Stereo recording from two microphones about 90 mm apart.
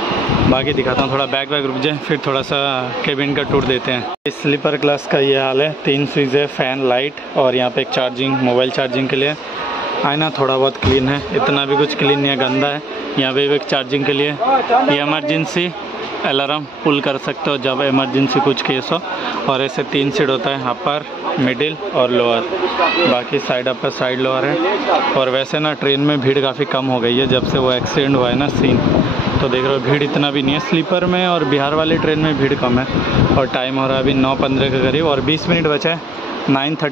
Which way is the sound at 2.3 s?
5° left (ahead or behind).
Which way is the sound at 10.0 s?
30° left (ahead or behind).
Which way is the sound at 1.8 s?
5° right (ahead or behind).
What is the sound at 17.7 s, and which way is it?
Speech, 25° left (ahead or behind).